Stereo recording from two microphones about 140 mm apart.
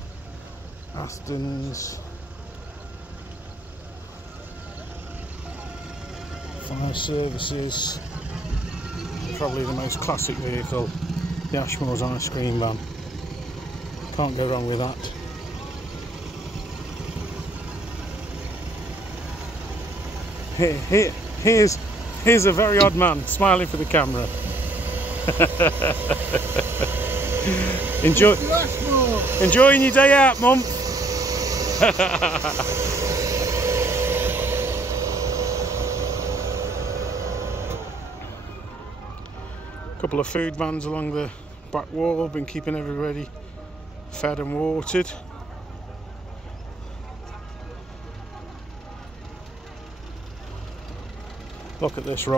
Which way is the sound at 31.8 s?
5° left (ahead or behind).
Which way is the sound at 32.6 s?
20° right (ahead or behind).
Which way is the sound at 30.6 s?
25° right (ahead or behind).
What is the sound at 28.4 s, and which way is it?
Speech, 15° right (ahead or behind).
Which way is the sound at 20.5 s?
20° left (ahead or behind).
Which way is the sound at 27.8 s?
15° right (ahead or behind).